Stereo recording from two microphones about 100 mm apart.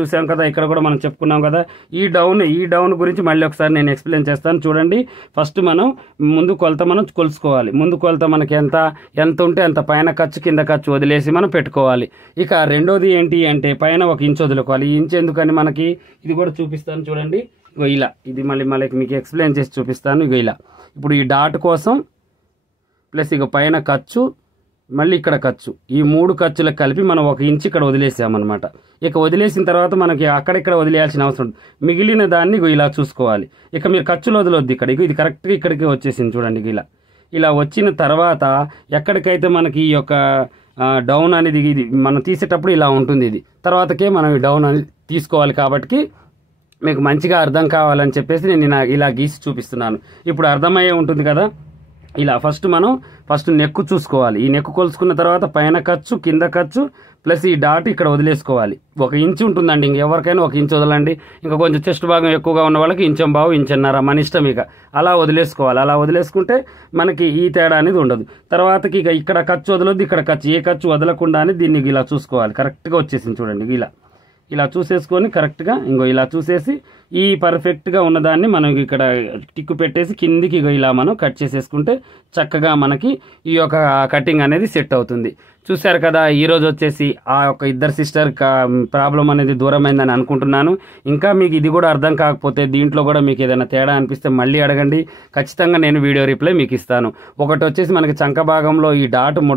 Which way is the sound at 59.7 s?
50° right (ahead or behind).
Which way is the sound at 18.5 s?
30° right (ahead or behind).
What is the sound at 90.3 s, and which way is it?
Speech, 15° right (ahead or behind).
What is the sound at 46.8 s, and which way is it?
Speech, 25° right (ahead or behind).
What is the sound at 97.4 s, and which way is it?
Speech, 40° right (ahead or behind).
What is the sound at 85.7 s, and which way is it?
Speech, 10° right (ahead or behind).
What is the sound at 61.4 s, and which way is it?
Speech, 15° right (ahead or behind).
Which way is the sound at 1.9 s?
45° right (ahead or behind).